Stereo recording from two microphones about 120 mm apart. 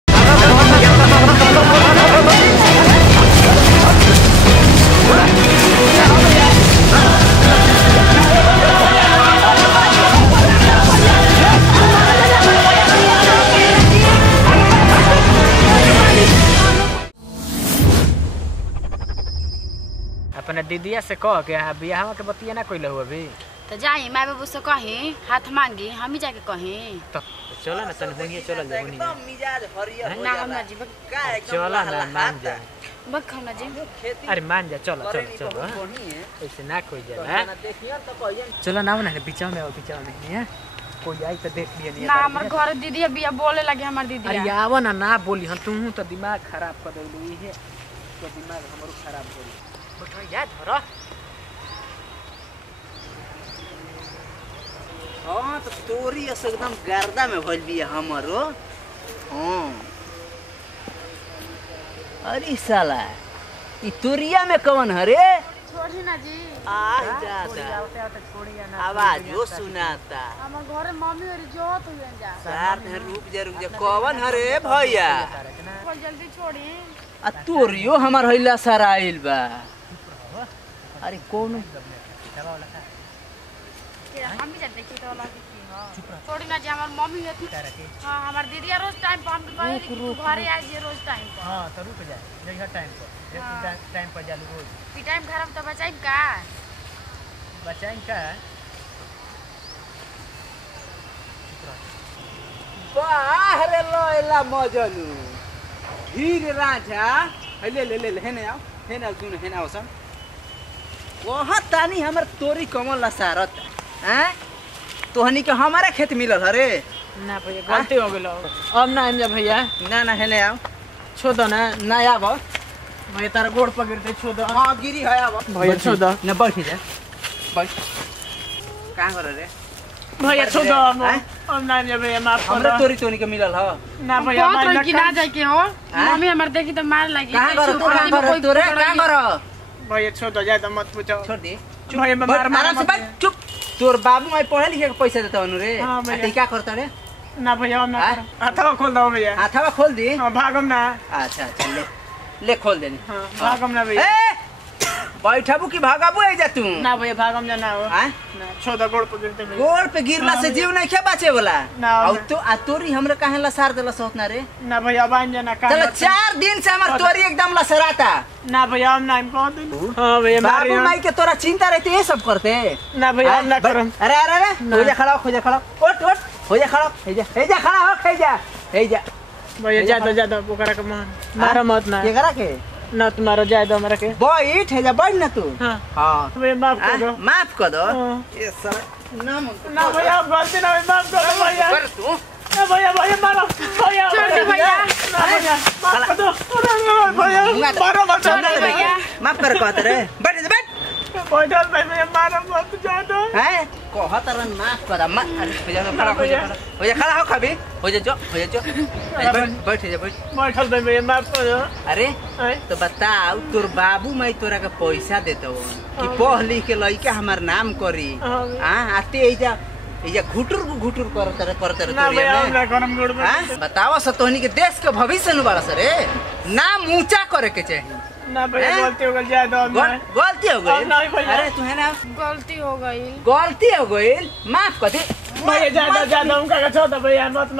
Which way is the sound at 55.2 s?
5° right (ahead or behind).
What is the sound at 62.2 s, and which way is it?
Speech, 5° left (ahead or behind).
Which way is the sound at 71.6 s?
25° right (ahead or behind).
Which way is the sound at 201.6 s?
Centre (ahead or behind).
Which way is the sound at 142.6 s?
10° right (ahead or behind).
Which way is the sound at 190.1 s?
15° right (ahead or behind).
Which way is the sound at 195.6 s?
10° right (ahead or behind).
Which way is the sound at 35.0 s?
10° left (ahead or behind).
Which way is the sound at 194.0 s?
5° right (ahead or behind).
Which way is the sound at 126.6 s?
5° right (ahead or behind).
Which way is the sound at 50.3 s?
5° right (ahead or behind).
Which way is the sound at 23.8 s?
Centre (ahead or behind).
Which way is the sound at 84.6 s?
20° right (ahead or behind).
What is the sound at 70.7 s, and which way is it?
Speech, 30° right (ahead or behind).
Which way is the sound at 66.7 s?
Centre (ahead or behind).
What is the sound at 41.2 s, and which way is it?
Speech, centre (ahead or behind).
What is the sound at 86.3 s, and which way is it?
Speech, 5° left (ahead or behind).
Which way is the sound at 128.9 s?
15° right (ahead or behind).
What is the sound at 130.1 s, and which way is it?
A man's voice, 5° right (ahead or behind).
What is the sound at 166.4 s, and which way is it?
Speech, 5° right (ahead or behind).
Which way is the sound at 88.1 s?
15° right (ahead or behind).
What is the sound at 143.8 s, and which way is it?
A man's voice, 5° right (ahead or behind).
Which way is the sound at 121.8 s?
10° left (ahead or behind).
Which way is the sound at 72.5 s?
Centre (ahead or behind).